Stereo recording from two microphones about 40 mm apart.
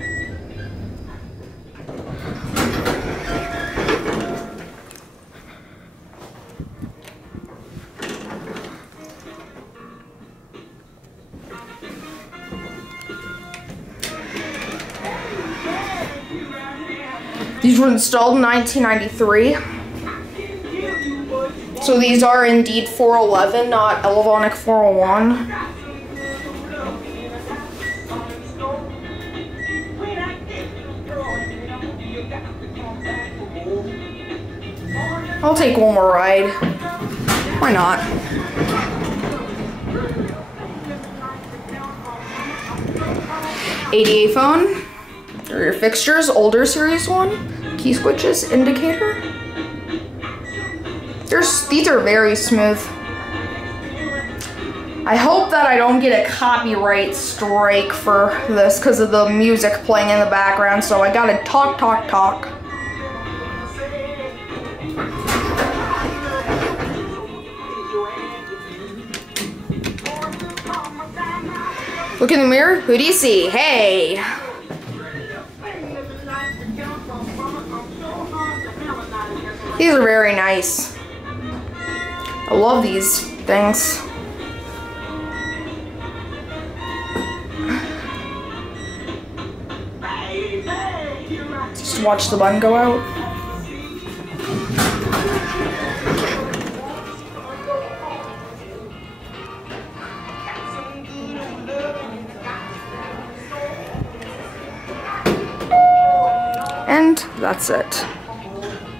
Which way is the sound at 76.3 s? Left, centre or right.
Centre.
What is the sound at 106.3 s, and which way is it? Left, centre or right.
Music, centre.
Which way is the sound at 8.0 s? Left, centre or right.
Centre.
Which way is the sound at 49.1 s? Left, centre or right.
Centre.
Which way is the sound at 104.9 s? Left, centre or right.
Centre.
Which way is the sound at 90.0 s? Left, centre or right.
Centre.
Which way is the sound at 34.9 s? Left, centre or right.
Centre.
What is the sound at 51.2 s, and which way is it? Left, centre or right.
A woman's voice, centre.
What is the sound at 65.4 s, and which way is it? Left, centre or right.
Music, centre.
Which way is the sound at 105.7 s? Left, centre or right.
Centre.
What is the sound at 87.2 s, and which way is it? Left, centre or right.
Music, centre.